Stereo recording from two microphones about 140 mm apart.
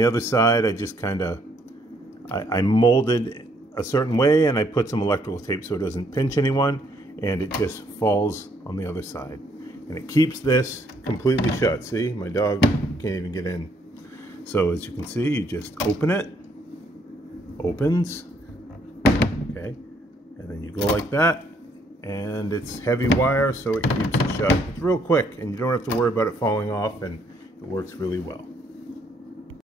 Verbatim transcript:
The other side, I just kind of, I, I molded a certain way and I put some electrical tape so it doesn't pinch anyone, and it just falls on the other side. And it keeps this completely shut. See, my dog can't even get in. So as you can see, you just open it, opens, okay, and then you go like that, and it's heavy wire, so it keeps it shut. It's real quick, and you don't have to worry about it falling off, and it works really well.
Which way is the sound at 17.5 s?
20° left (ahead or behind).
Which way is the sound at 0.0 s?
25° left (ahead or behind).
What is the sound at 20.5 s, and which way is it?
Speech, 20° left (ahead or behind).